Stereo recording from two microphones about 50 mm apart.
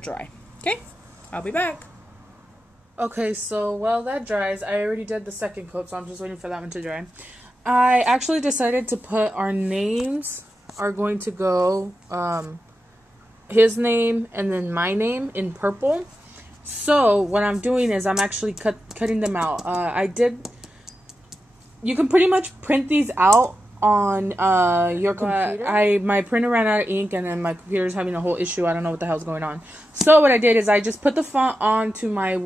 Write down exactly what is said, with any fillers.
dry. Okay, I'll be back. Okay, so while that dries, I already did the second coat, so I'm just waiting for that one to dry. I actually decided to put our names are going to go, um, his name and then my name in purple. So what I'm doing is I'm actually cut, cutting them out. Uh, I did, you can pretty much print these out on uh, your computer. I my printer ran out of ink, and then my computer's having a whole issue. I don't know what the hell's going on. So what I did is I just put the font onto my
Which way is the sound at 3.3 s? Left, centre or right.
Right.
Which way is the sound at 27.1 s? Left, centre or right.
Right.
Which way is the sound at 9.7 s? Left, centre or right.
Centre.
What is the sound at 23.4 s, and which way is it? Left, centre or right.
Speech, right.